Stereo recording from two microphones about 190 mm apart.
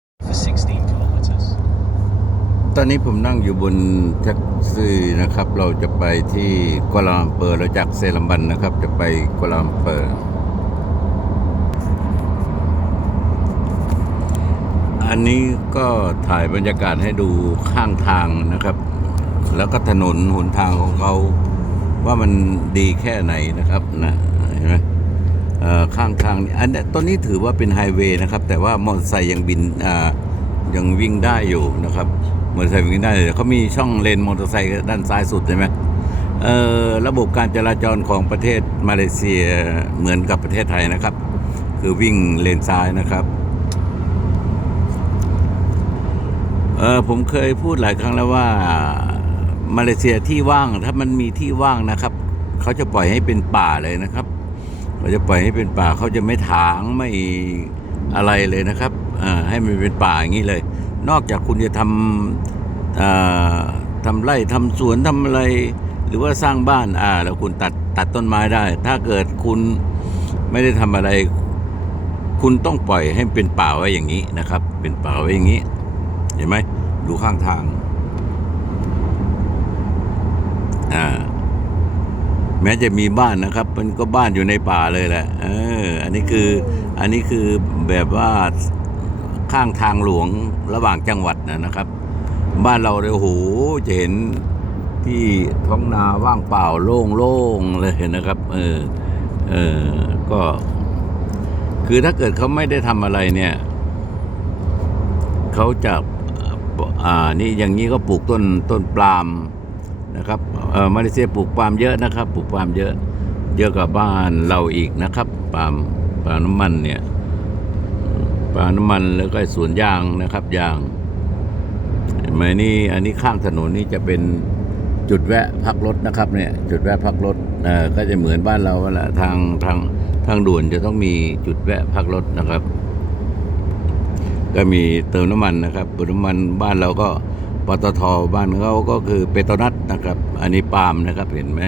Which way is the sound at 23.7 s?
10° left (ahead or behind).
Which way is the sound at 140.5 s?
5° right (ahead or behind).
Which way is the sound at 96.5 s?
5° left (ahead or behind).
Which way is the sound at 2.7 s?
40° left (ahead or behind).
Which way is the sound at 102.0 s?
15° left (ahead or behind).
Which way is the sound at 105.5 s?
5° left (ahead or behind).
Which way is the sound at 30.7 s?
10° left (ahead or behind).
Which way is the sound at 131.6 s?
5° left (ahead or behind).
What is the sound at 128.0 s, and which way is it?
Speech, 20° right (ahead or behind).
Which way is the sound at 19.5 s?
10° left (ahead or behind).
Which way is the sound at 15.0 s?
5° left (ahead or behind).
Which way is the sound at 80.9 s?
5° left (ahead or behind).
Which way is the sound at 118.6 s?
Centre (ahead or behind).